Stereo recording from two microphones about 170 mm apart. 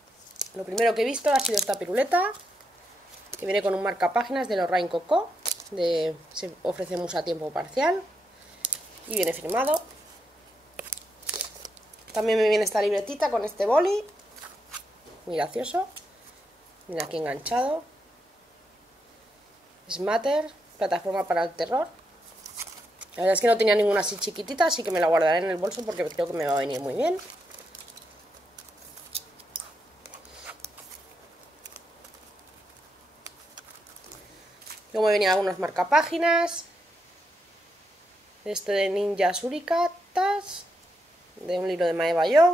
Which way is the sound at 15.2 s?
5° right (ahead or behind).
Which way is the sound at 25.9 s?
10° right (ahead or behind).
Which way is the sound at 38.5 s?
5° right (ahead or behind).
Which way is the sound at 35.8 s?
5° right (ahead or behind).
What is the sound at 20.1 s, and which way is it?
Speech, 5° right (ahead or behind).